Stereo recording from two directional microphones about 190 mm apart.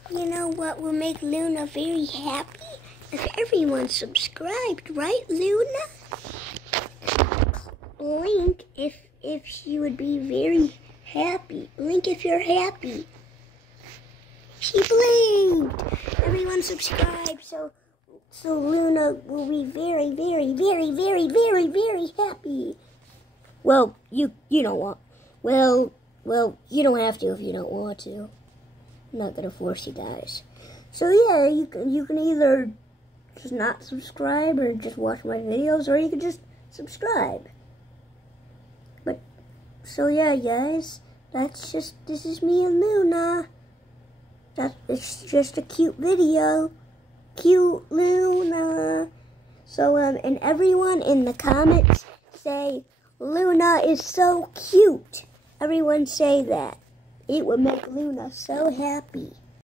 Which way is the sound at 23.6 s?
10° left (ahead or behind).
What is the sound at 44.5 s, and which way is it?
A woman's voice, 20° left (ahead or behind).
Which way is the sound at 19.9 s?
30° left (ahead or behind).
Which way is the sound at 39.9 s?
20° left (ahead or behind).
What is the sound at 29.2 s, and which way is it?
Speech, 20° left (ahead or behind).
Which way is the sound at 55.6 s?
20° left (ahead or behind).